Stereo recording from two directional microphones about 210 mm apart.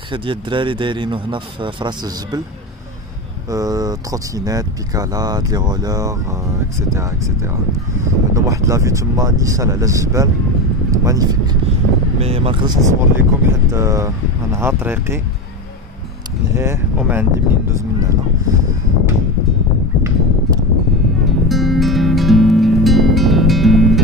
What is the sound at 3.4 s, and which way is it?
Speech, 15° right (ahead or behind).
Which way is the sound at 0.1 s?
25° right (ahead or behind).